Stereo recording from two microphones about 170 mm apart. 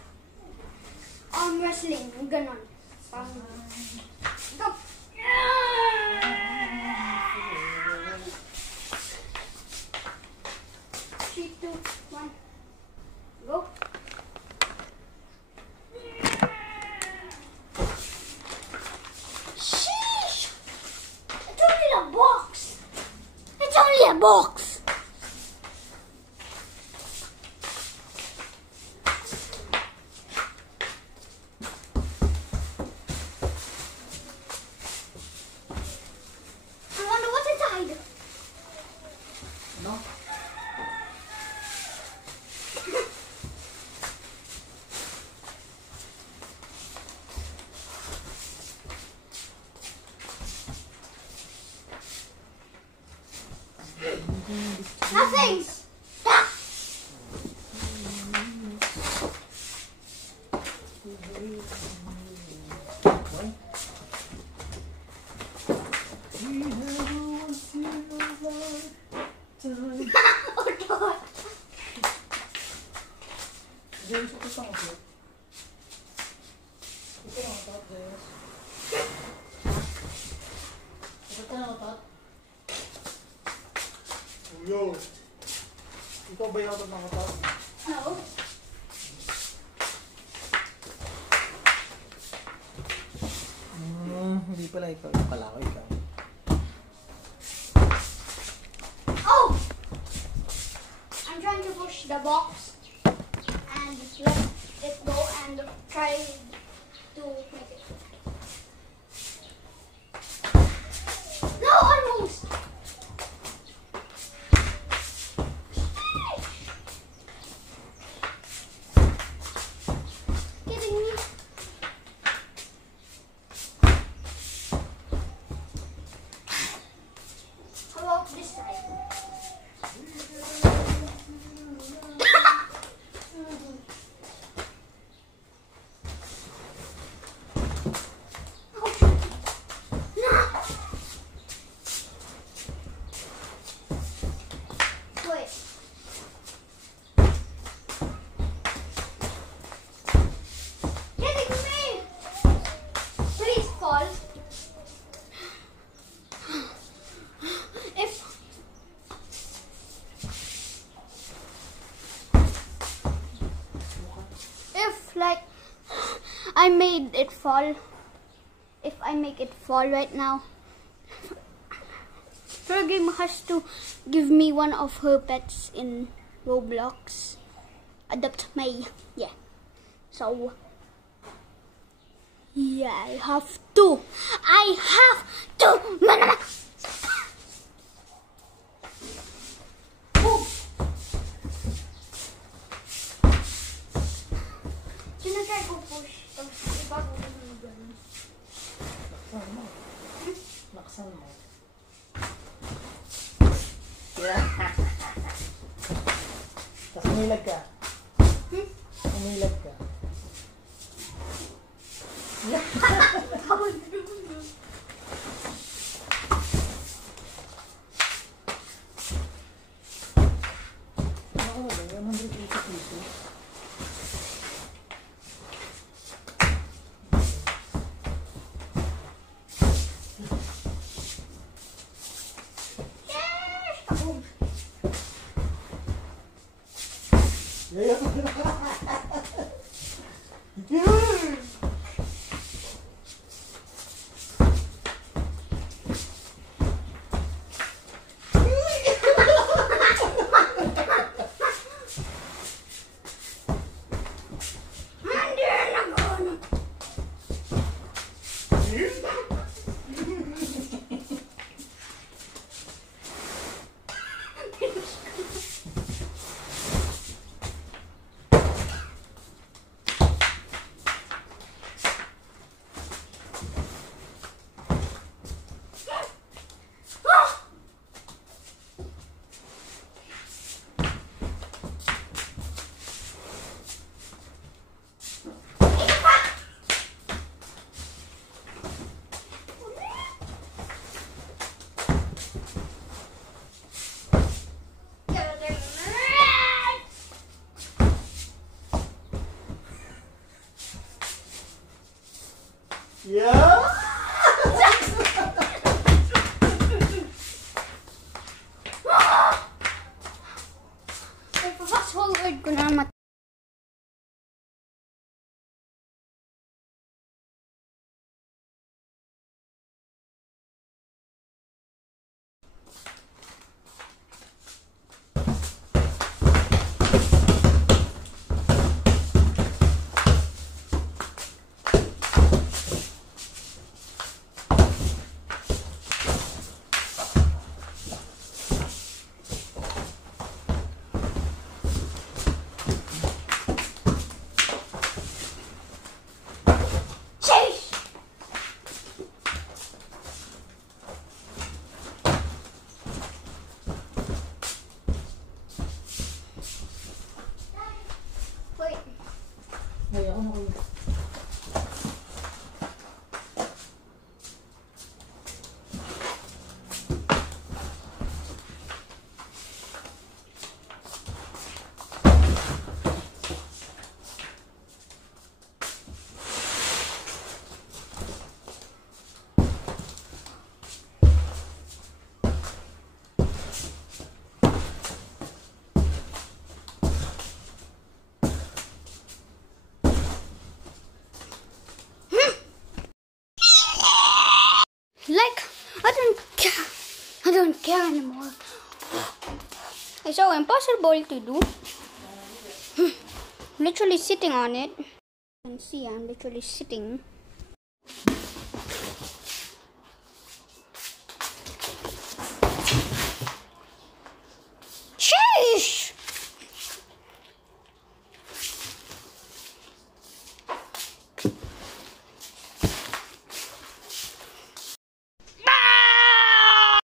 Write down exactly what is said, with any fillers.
Arm wrestling, ganon. Pang, go! three, two, one, go! Sheesh! It's only a box! It's only a box! No. Nothing. Stop. James, ito sa mga ito lang atat, James. Ito tayo atat. Yo! Ito ba yung atat ng atat? Oo. Hmm, hindi pala ikaw. Ikaw pala ako, ikaw. Oh! I'm trying to push the box. And let it go and try to make it. No, almost. Kidding me? How about this side? Like I made it fall, if I make it fall right now, Fergie has to give me one of her pets in Roblox. Adopt my, yeah. So yeah, I have to. I have to. Laksan mo. Yeah. Tapos umilag ka. Hmm? Umilag ka. one hundred eighty pieces. Yeah. Fast forward ko na mat. Like, I don't care. I don't care anymore. It's so impossible to do. I'm literally sitting on it. You can see I'm literally sitting. Sheesh!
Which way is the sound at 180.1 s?
20° right (ahead or behind).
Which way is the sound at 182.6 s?
40° right (ahead or behind).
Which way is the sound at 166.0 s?
35° right (ahead or behind).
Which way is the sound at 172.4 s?
20° right (ahead or behind).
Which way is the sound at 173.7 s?
30° right (ahead or behind).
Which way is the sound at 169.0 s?
5° right (ahead or behind).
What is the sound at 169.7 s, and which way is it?
A child's voice, 20° right (ahead or behind).